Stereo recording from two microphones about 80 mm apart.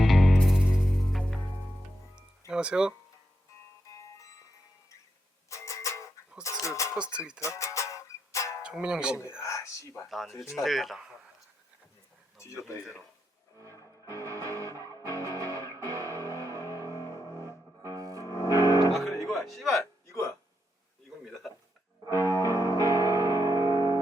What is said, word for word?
안녕하세요. 퍼스트 퍼스트 기타 정민영 씨입니다. 아 씨발 나는 힘들다. 뒤졌다 이제. 아 그래 이거야 씨발 이거야 이겁니다.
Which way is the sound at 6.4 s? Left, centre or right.
Left.